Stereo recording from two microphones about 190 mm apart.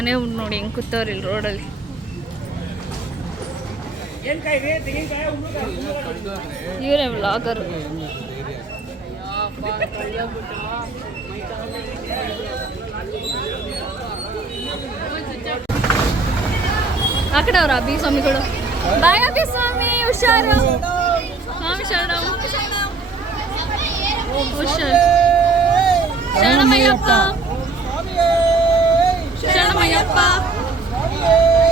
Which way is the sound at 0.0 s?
5° right (ahead or behind).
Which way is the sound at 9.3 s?
60° right (ahead or behind).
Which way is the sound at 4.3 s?
45° left (ahead or behind).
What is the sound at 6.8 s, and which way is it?
Speech, centre (ahead or behind).